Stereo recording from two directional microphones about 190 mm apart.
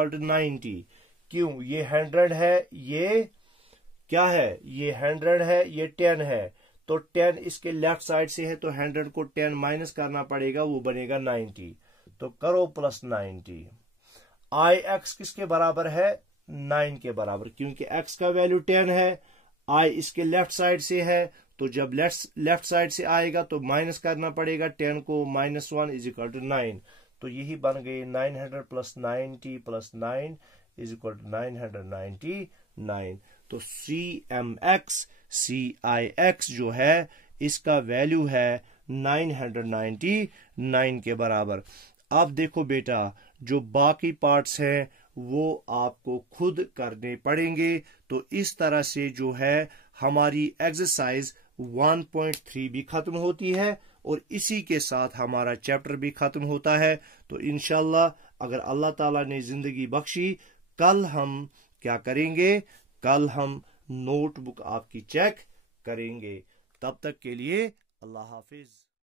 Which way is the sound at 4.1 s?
40° right (ahead or behind).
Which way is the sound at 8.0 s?
35° right (ahead or behind).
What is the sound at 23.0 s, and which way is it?
Speech, 50° right (ahead or behind).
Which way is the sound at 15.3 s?
10° right (ahead or behind).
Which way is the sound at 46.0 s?
45° right (ahead or behind).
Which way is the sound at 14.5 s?
25° right (ahead or behind).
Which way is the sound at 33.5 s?
50° right (ahead or behind).